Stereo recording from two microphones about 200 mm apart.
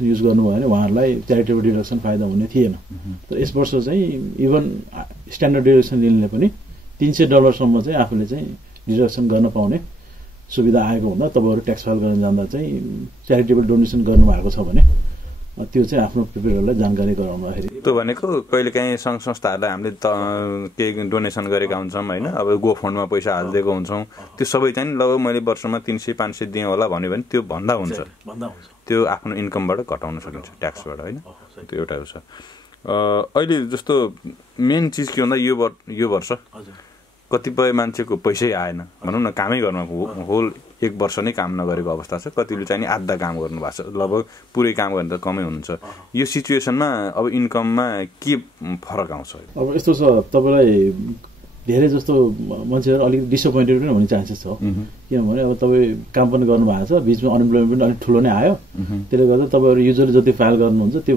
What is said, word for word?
Use गर्नुभयो भने उहाँहरूलाई च्यारिटेबल डिडक्सन फाइदा हुने थिएन। तर यस वर्ष चाहिँ इभन स्ट्यान्डर्ड डिडक्सन लिनेले पनि तीन सय डलरसम्म चाहिँ आफूले चाहिँ डिडक्सन गर्न पाउने सुविधा आएको हुँदा तपाईँहरू ट्याक्स फाइल गर्न जाँदा चाहिँ च्यारिटेबल डोनेसन गर्नुभएको छ भने त्यो चाहिँ आफ्नो प्रिपेयरहरूलाई जानकारी गराउनुपर्दाखेरि त्यो भनेको कहिलेकाहीँ सङ्घ संस्थाहरूलाई हामीले केही डोनेसन गरेका हुन्छौँ होइन, अब गो फन्डमा पैसा हालिदिएको हुन्छौँ, त्यो सबै चाहिँ लगभग मैले वर्षमा तिन सय पाँच सय दिएँ होला भन्यो भने त्यो भन्दा हुन्छ, त्यो आफ्नो इन्कमबाट घटाउन सकिन्छ ट्याक्सबाट होइन, त्यो एउटा हो। अहिले जस्तो मेन चिज के भन्दा यो यो वर्ष कतिपय मान्छेको पैसै आएन भनौँ न, कामै गर्न होल एक वर्ष नै काम नगरेको अवस्था छ, कतिले चाहिँ आधा काम गर्नुभएको छ, लगभग पुरै काम गर्ने त कमै हुनुहुन्छ। यो सिचुएसनमा अब इन्कममा के फरक आउँछ? अब यस्तो छ, तपाईँलाई धेरै जस्तो मान्छेहरू अलिक डिसपोइन्टेड पनि हुने चान्सेस छ, किनभने अब तपाईँ काम पनि गर्नुभएको छ, बिचमा अनइम्प्लोइमेन्ट पनि अलिक ठुलो नै आयो, त्यसले गर्दा तपाईँहरू युजली जति फाइल गर्नुहुन्छ त्यो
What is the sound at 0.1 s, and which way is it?
Speech, 45° right (ahead or behind).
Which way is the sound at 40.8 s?
15° left (ahead or behind).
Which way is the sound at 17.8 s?
15° left (ahead or behind).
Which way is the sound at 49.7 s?
40° right (ahead or behind).